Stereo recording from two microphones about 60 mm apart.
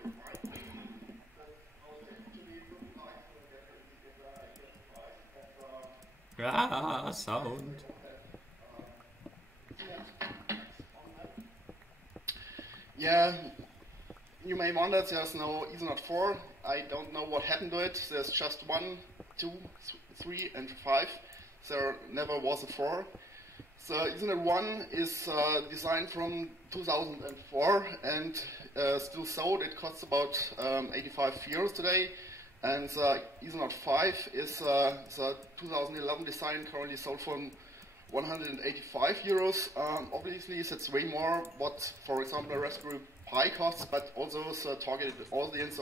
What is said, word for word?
Ah, Sound. Yeah, you may wonder, there's no Ethernet four. I don't know what happened to it. There's just one, two, three, and five. There never was a four. So Ethernet one is uh, designed from two thousand four and uh, still sold. It costs about um, eighty-five euros today. And uh, Ethernet five is uh, the two thousand eleven design, currently sold for one hundred eighty-five euros. Um, obviously, that's way more what, for example, a Raspberry Pi costs, but also the targeted audience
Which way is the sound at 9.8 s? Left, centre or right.
Right.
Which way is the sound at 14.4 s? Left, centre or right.
Right.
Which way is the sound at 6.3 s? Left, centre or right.
Centre.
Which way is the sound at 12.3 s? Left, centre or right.
Right.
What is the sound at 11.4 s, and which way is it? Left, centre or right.
Clip-clop, right.